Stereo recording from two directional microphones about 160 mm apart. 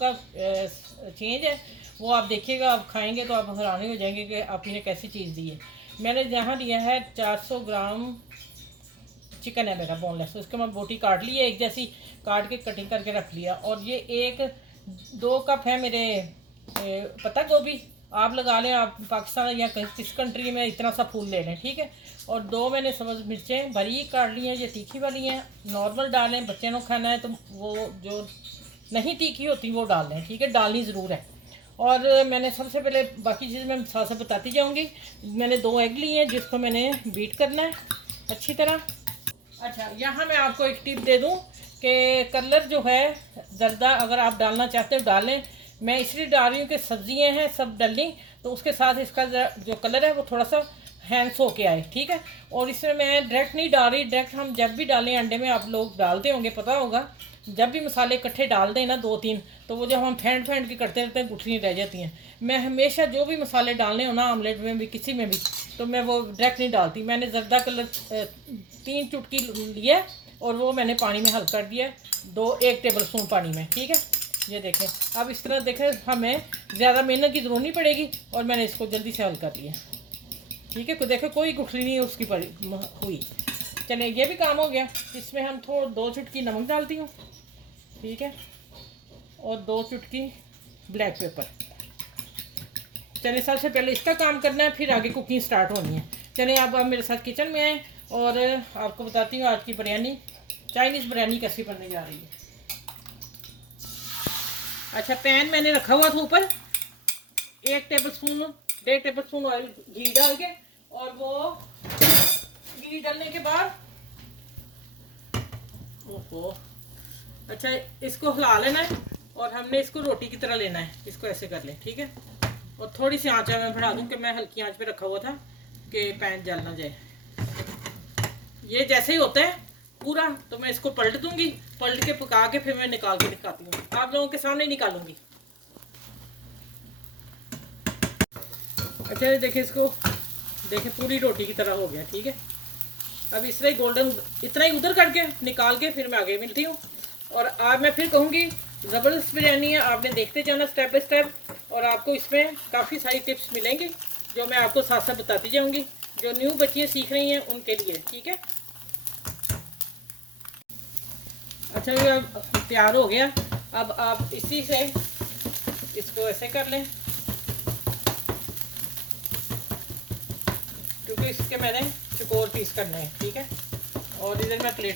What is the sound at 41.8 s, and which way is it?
A man's voice, 40° right (ahead or behind).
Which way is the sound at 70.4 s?
35° right (ahead or behind).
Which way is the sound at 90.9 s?
50° right (ahead or behind).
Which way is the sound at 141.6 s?
90° left.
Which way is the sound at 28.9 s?
35° right (ahead or behind).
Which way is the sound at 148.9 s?
70° left (ahead or behind).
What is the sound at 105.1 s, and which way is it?
Speech, 90° left.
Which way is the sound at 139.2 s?
90° left.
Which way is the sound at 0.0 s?
40° right (ahead or behind).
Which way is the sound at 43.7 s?
30° right (ahead or behind).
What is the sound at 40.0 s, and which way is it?
A woman's voice, 65° right (ahead or behind).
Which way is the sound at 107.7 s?
90° left.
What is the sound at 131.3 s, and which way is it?
Frying, 90° left.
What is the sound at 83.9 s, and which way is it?
A woman's voice, 40° right (ahead or behind).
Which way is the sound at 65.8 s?
35° right (ahead or behind).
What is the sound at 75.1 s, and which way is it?
A woman's voice, 35° right (ahead or behind).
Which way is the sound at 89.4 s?
40° right (ahead or behind).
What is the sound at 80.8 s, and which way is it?
A woman's voice, 40° right (ahead or behind).